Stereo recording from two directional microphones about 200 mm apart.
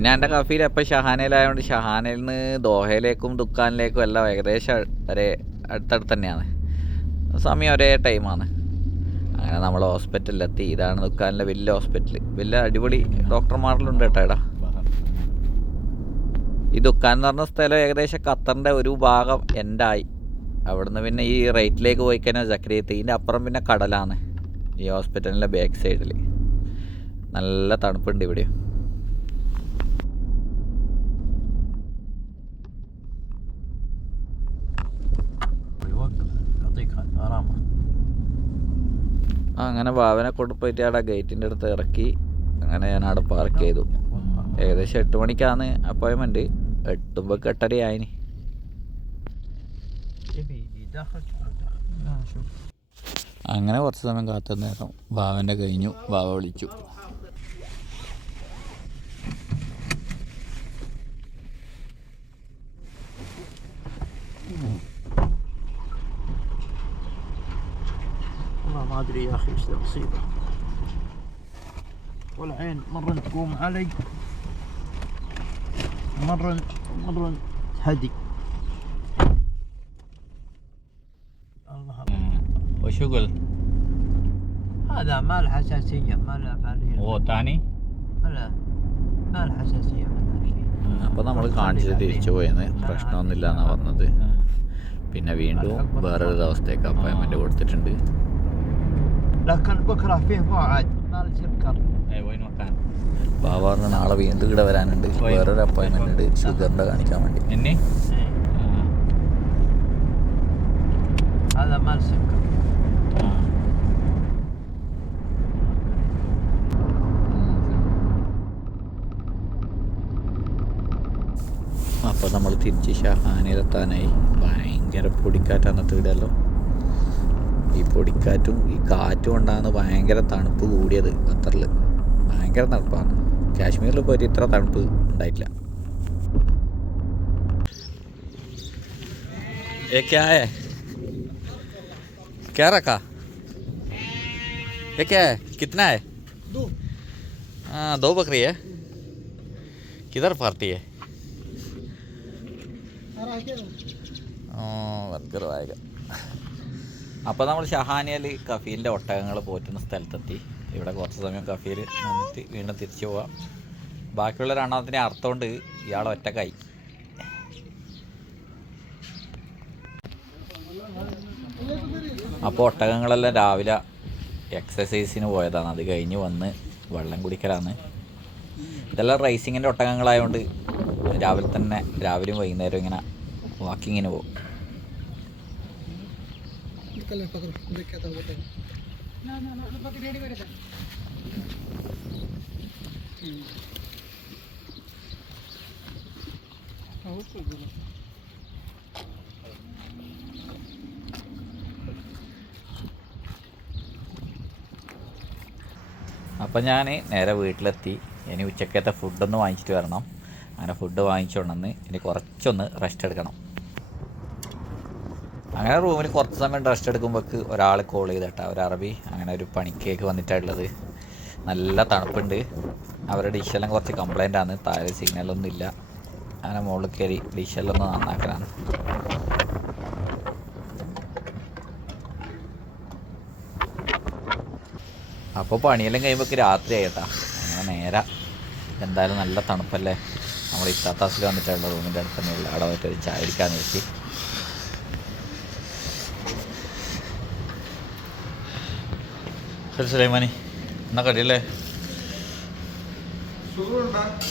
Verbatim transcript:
ഞാൻ എൻ്റെ കഫീൽ എപ്പോൾ ഷഹാനയിലായതുകൊണ്ട് ഷഹാനയിൽ നിന്ന് ദോഹയിലേക്കും ദുക്കാനിലേക്കും എല്ലാം ഏകദേശം ഒരേ അടുത്തടുത്ത് തന്നെയാണ്, സമയം ഒരേ ടൈമാണ്. അങ്ങനെ നമ്മൾ ഹോസ്പിറ്റലിലെത്തി. ഇതാണ് ദുക്കാനിലെ വലിയ ഹോസ്പിറ്റൽ. വലിയ അടിപൊളി ഡോക്ടർമാരിലുണ്ട് കേട്ടോ ഇടാ. ഈ ദുക്കാൻ എന്ന് പറഞ്ഞ സ്ഥലം ഏകദേശം ഖത്തറിൻ്റെ ഒരു ഭാഗം എൻഡായി. അവിടുന്ന് പിന്നെ ഈ റൈറ്റിലേക്ക് പോയി കഴിഞ്ഞാൽ ജക്കരിയത്ത്, ഇതിൻ്റെ അപ്പുറം പിന്നെ കടലാണ്. ഈ ഹോസ്പിറ്റലിൻ്റെ ബാക്ക് സൈഡിൽ നല്ല തണുപ്പുണ്ട് ഇവിടെ. അങ്ങനെ ഭാവനെ കൊണ്ട് പോയിട്ട് അവിടെ ഗേറ്റിൻ്റെ അടുത്ത് ഇറക്കി. അങ്ങനെ ഞാൻ അവിടെ പാർക്ക് ചെയ്തു. ഏകദേശം എട്ട് മണിക്കാണ് അപ്പോയിൻമെൻറ്റ്. എട്ടുമ്പോൾ എട്ടര ആയിന്. അങ്ങനെ കുറച്ച് സമയം കാത്തു നേരം ഭാവൻ്റെ കഴിഞ്ഞു. ഭാവ വിളിച്ചു. ما ادري يا اخي ايش المصيبه والعين مره تقوم علي مره مره تهدي الله. وش يقول هذا ما له حساسيه ما له فعاليه. هو ثاني لا ما له حساسيه منه شيء. അപ്പോൾ നമ്മൾ കാണിച്ചിട്ട് തിരിച്ചു പോയെന്ന് പ്രശ്നമൊന്നുമില്ല എന്നാണ് പറഞ്ഞത്. പിന്നെ വീണ്ടും വേറൊരു ദിവസത്തേക്ക് അപ്പോയിൻമെൻറ്റ് കൊടുത്തിട്ടുണ്ട്. لكن بكره فيه موعد ما له سكر. اي وين مكان ബാബ പറഞ്ഞ നാളെ വീണ്ടും ഇവിടെ വരാനുണ്ട്. വേറൊരു അപ്പോയിൻമെന്റ് ഉണ്ട് ഷുഗറിന്റെ കാണിക്കാൻ വേണ്ടി. എന്നെ هذا ما له سكر. അപ്പോൾ നമ്മൾ തിരിച്ച് ഷഹാനയിലെത്താനായി. ഭയങ്കര പൊടിക്കാറ്റാണ് തീടല്ലോ. ഈ പൊടിക്കാറ്റും ഈ കാറ്റും കൊണ്ടാണ് ഭയങ്കര തണുപ്പ് കൂടിയത്. ഖത്തറിൽ ഭയങ്കര തണുപ്പാണ്. കാശ്മീരിൽ പോയിട്ട് ഇത്ര തണുപ്പ് ഉണ്ടായിട്ടില്ല. ये क्या है? क्या रखा? ये क्या है? कितना है? दो. हाँ दो बकरी है. किधर पार्टी है? വർക്കർ ആയേക്കാം. അപ്പോൾ നമ്മൾ ഷഹാനയിൽ കഫീലിൻ്റെ ഒട്ടകങ്ങൾ പോറ്റുന്ന സ്ഥലത്തെത്തി. ഇവിടെ കുറച്ച് സമയം കഫീൽ നിന്നിട്ട് വീണ്ടും തിരിച്ചു പോവാം. ബാക്കിയുള്ള രണ്ടാമത്തിന് അർത്ഥമുണ്ട് ഇയാൾ ഒറ്റക്കായി. അപ്പോൾ ഒട്ടകങ്ങളെല്ലാം രാവിലെ എക്സസൈസിന് പോയതാണ്. അത് കഴിഞ്ഞ് വന്ന് വെള്ളം കുടിക്കലാണ്. ഇതെല്ലാം റേസിങ്ങിൻ്റെ ഒട്ടകങ്ങളായതുകൊണ്ട് രാവിലെ തന്നെ രാവിലെയും വൈകുന്നേരം ഇങ്ങനെ വാക്കിങ്ങിന് പോകും. അപ്പം ഞാൻ നേരെ വീട്ടിലെത്തി. ഇനി ഉച്ചക്കത്തെ ഫുഡൊന്ന് വാങ്ങിച്ചിട്ട് വരണം. അങ്ങനെ ഫുഡ് വാങ്ങിച്ചുകൊണ്ടെന്ന് ഇനി കുറച്ചൊന്ന് റെസ്റ്റ് എടുക്കണം. അങ്ങനെ റൂമിൽ കുറച്ച് സമയം റെസ്റ്റ് എടുക്കുമ്പോഴേക്ക് ഒരാൾ കോൾ ചെയ്തേട്ടാ, ഒരു അറബി. അങ്ങനെ ഒരു പണിക്കേക്ക് വന്നിട്ടുള്ളത്. നല്ല തണുപ്പുണ്ട്. അവരുടെ ഡിഷെല്ലാം കുറച്ച് കംപ്ലൈൻ്റ് ആണ്. താഴെ സിഗ്നലൊന്നും ഇല്ല. അങ്ങനെ മുകളിൽ കയറി ഡിഷെല്ലാം ഒന്ന് നന്നാക്കാനാണ്. അപ്പോൾ പണിയെല്ലാം കഴിയുമ്പോഴേക്ക് രാത്രി ആയിട്ടാ. അങ്ങനെ നേരെ എന്തായാലും നല്ല തണുപ്പല്ലേ, നമ്മൾ ഇത്താത്താസിൽ വന്നിട്ടുള്ള റൂമിൻ്റെ അടുത്ത് തന്നെയുള്ള അവിടെ മറ്റൊരു ചായ അടിക്കാൻ വെച്ച്. സുലൈമാനി എന്നാ കടിയല്ലേ?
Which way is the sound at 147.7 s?
5° right (ahead or behind).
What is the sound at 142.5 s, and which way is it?
Speech, 10° right (ahead or behind).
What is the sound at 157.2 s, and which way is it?
Speech, centre (ahead or behind).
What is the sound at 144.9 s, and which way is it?
Speech, 15° right (ahead or behind).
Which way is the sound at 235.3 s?
10° right (ahead or behind).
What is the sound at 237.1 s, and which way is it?
Dog, 15° right (ahead or behind).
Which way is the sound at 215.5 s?
5° right (ahead or behind).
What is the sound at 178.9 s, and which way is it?
Speech, centre (ahead or behind).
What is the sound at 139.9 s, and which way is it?
Speech, 10° left (ahead or behind).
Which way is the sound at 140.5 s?
Centre (ahead or behind).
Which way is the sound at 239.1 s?
25° right (ahead or behind).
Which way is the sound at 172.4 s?
Centre (ahead or behind).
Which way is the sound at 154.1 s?
15° right (ahead or behind).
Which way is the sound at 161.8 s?
10° right (ahead or behind).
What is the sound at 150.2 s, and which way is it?
Speech, 5° right (ahead or behind).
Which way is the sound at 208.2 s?
10° right (ahead or behind).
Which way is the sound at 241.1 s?
20° right (ahead or behind).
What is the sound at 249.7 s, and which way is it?
Speech, centre (ahead or behind).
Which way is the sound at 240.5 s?
10° right (ahead or behind).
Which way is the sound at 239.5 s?
Centre (ahead or behind).